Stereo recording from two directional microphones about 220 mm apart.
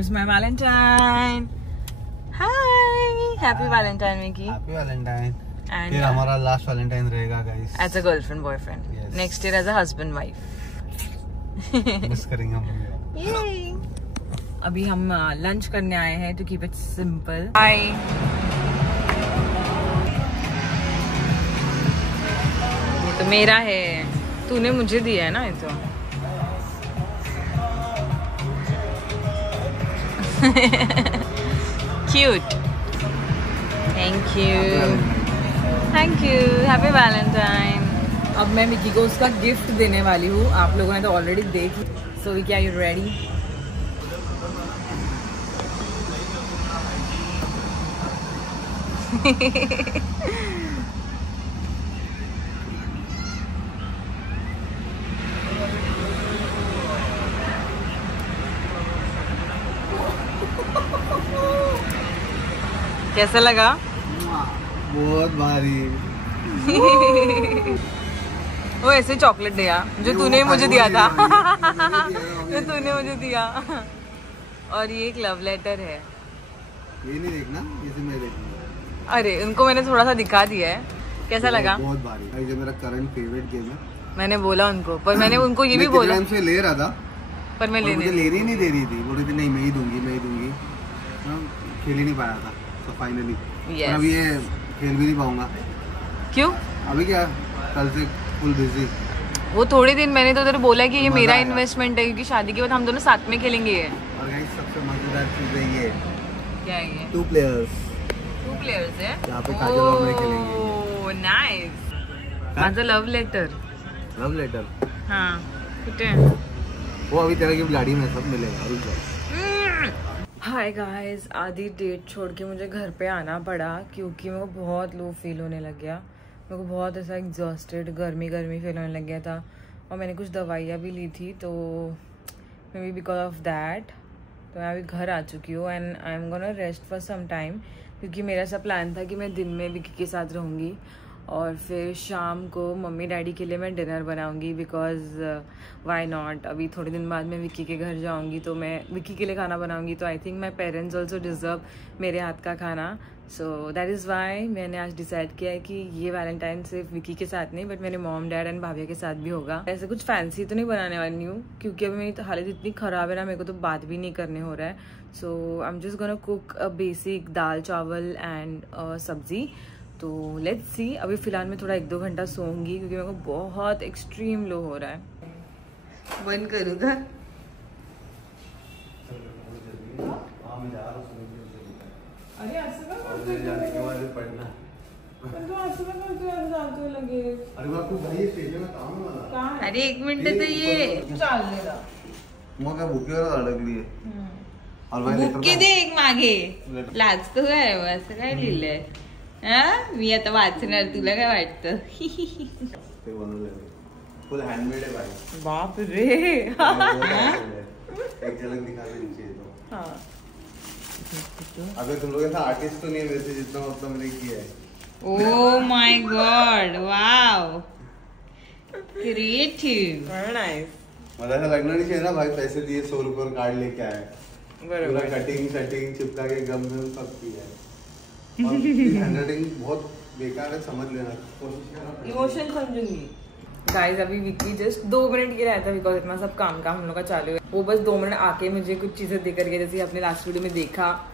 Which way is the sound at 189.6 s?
5° right (ahead or behind).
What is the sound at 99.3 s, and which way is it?
Speech, centre (ahead or behind).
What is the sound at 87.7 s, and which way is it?
Speech, centre (ahead or behind).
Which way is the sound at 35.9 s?
5° right (ahead or behind).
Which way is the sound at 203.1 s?
Centre (ahead or behind).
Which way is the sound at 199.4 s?
Centre (ahead or behind).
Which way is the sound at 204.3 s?
Centre (ahead or behind).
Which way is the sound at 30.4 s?
Centre (ahead or behind).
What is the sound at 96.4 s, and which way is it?
Speech, centre (ahead or behind).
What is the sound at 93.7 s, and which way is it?
Speech, centre (ahead or behind).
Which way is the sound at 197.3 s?
Centre (ahead or behind).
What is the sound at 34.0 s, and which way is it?
Speech, centre (ahead or behind).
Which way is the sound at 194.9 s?
Centre (ahead or behind).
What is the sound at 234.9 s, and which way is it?
A man's voice, 20° right (ahead or behind).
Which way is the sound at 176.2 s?
15° right (ahead or behind).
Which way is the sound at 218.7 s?
Centre (ahead or behind).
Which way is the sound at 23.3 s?
Centre (ahead or behind).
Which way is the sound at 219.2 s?
Centre (ahead or behind).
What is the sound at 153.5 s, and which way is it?
A woman's voice, centre (ahead or behind).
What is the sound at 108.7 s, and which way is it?
Speech, 5° right (ahead or behind).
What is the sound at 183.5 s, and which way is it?
A man's voice, centre (ahead or behind).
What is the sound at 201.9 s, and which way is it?
Speech, 25° right (ahead or behind).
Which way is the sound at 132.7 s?
Centre (ahead or behind).